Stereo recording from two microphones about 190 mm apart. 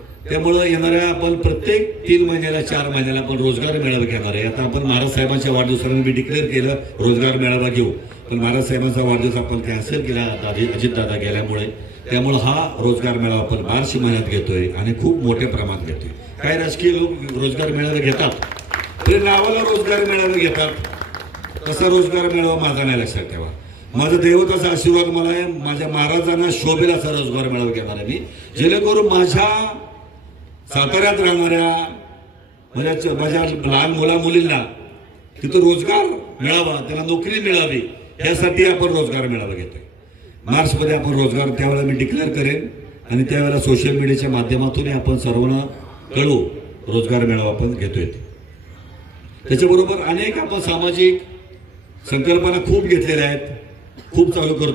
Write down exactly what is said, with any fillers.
त्यामुळं येणाऱ्या आपण प्रत्येक तीन महिन्याला चार महिन्याला आपण रोजगार मेळावा घेणार आहे. आता आपण महाराज साहेबांच्या वाढदिवसाला मी डिक्लेअर केलं रोजगार मेळावा घेऊ, पण महाराज साहेबांचा वाढदिवस आपण कॅन्सल केला अजितदादा गेल्यामुळे. त्यामुळं हा रोजगार मेळावा आपण मार्च महिन्यात घेतोय आणि खूप मोठ्या प्रमाणात घेतोय. काही राजकीय लोक रोजगार मेळावे घेतात, ते नावाला रोजगार मेळावे घेतात. तसा रोजगार मेळावा माझा नाही, लक्षात ठेवा. माझा दैवताचा आशीर्वाद मला आहे, माझ्या महाराजांना शोभेल असा रोजगार मेळावा घेणार आहे मी, जेणेकरून माझ्या साताऱ्यात राहणाऱ्या माझ्या माझ्या लहान मुला मुलींना तिथं रोजगार मिळावा, त्यांना नोकरी मिळावी, यासाठी आपण रोजगार मेळावा घेतोय. मार्चमध्ये आपण रोजगार त्यावेळेला मी डिक्लेअर करेन आणि त्यावेळेला सोशल मीडियाच्या माध्यमातून आपण सर्वांना कळू रोजगार मेळावा आपण घेतोय. त्याच्याबरोबर अनेक आपण सामाजिक संकल्पना खूप घेतलेल्या आहेत, खूप चालू करतो.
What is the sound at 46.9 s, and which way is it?
A man's voice, 50° right (ahead or behind).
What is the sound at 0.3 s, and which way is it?
A man's voice, 50° right (ahead or behind).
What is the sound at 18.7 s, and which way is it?
Applause, 45° left (ahead or behind).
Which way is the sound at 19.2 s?
50° right (ahead or behind).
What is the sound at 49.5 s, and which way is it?
A man's voice, 50° right (ahead or behind).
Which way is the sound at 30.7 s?
50° right (ahead or behind).